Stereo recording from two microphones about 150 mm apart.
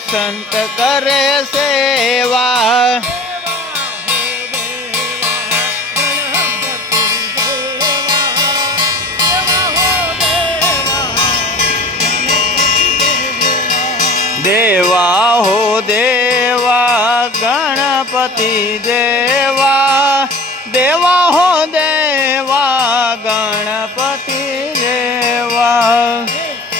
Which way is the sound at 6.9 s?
20° right (ahead or behind).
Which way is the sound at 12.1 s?
50° left (ahead or behind).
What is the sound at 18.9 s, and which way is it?
Music, 10° right (ahead or behind).